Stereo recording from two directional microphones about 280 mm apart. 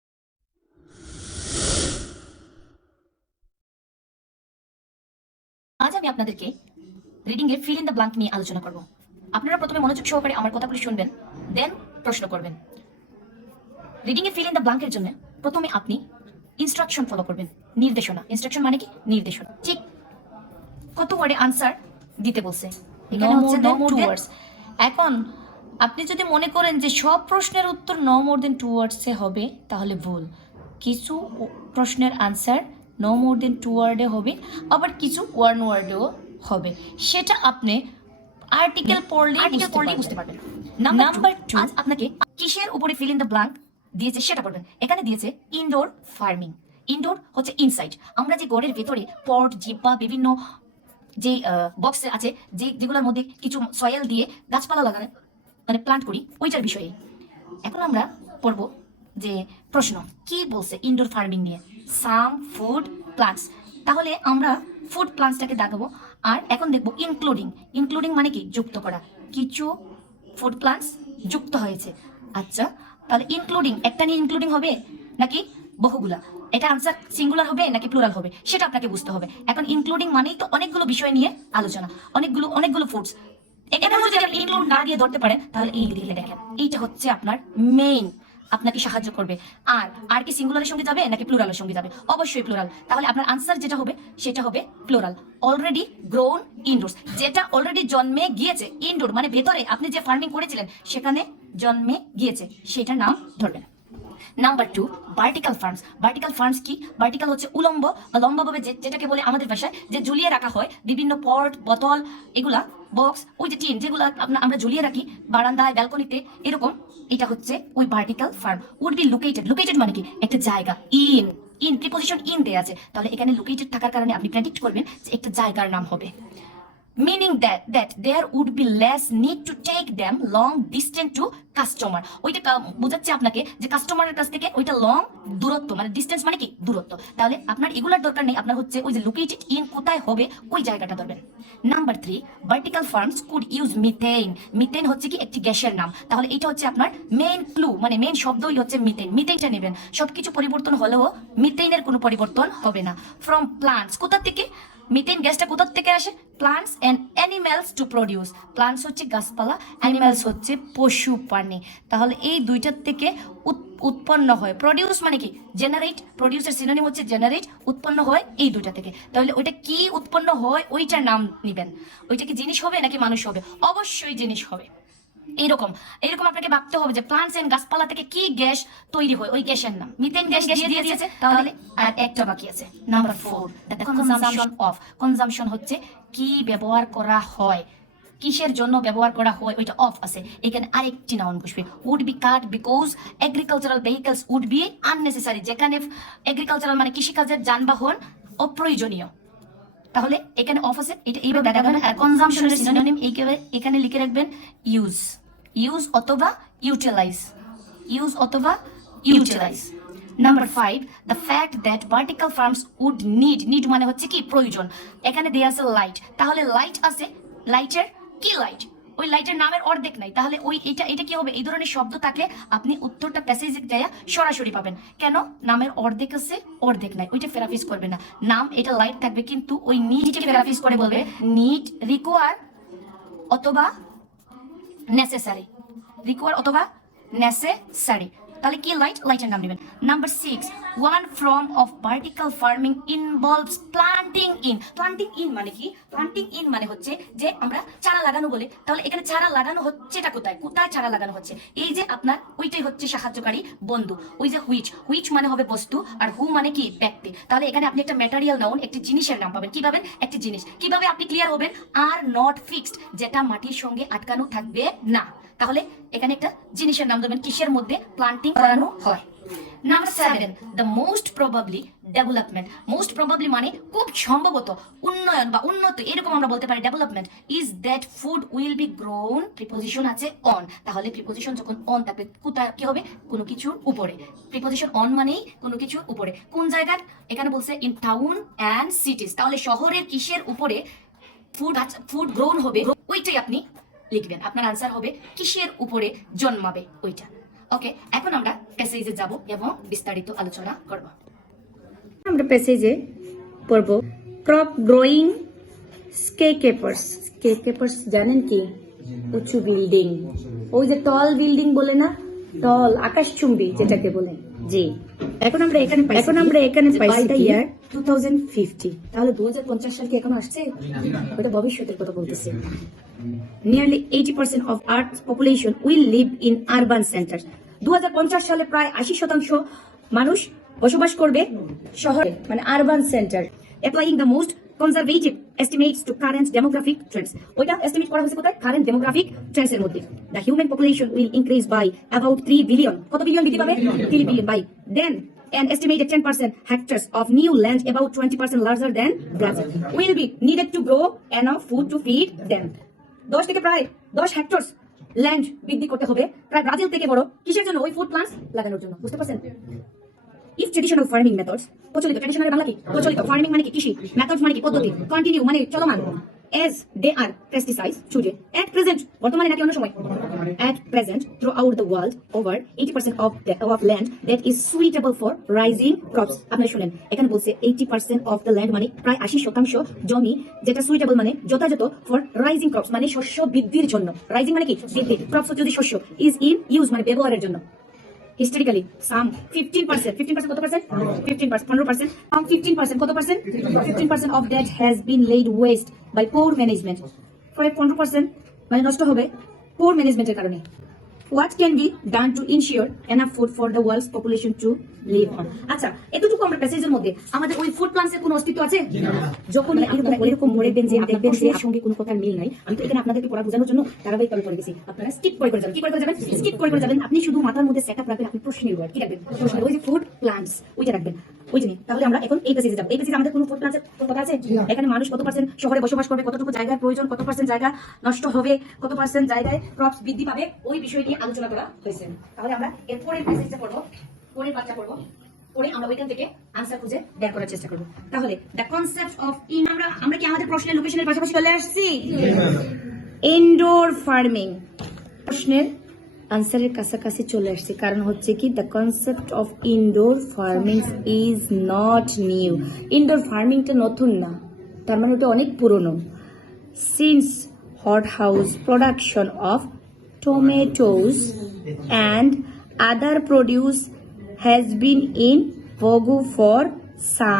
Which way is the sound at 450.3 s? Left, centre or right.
Centre.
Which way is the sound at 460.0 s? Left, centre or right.
Centre.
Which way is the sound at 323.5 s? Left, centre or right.
Centre.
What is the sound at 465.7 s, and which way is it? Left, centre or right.
Music, centre.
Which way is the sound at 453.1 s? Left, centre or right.
Centre.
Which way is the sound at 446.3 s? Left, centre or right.
Centre.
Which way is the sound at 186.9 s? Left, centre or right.
Right.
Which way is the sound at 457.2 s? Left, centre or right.
Centre.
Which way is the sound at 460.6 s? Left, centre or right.
Centre.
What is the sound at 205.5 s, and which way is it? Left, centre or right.
A woman's voice, right.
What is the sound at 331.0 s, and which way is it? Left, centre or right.
A woman's voice, centre.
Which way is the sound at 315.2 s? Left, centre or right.
Centre.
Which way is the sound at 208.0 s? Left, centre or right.
Right.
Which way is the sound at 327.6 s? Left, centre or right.
Centre.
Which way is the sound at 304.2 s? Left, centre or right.
Centre.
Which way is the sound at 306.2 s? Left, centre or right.
Centre.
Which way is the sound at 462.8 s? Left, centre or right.
Centre.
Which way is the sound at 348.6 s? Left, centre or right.
Centre.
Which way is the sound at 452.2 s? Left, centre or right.
Centre.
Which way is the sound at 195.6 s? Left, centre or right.
Right.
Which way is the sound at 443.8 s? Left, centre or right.
Centre.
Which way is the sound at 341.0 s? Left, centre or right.
Centre.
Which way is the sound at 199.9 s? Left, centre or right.
Right.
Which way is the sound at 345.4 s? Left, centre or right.
Centre.